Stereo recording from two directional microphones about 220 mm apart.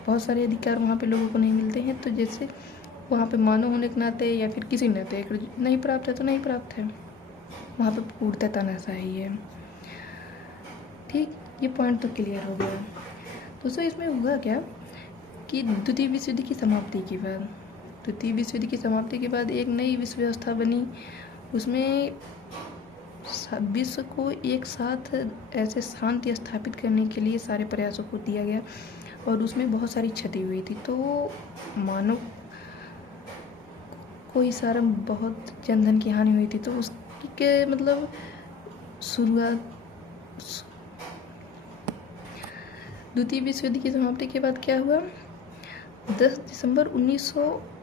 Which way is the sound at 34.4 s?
45° left (ahead or behind).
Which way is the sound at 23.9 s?
50° left (ahead or behind).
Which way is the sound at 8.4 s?
45° left (ahead or behind).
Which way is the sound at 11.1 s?
50° left (ahead or behind).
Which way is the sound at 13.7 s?
45° left (ahead or behind).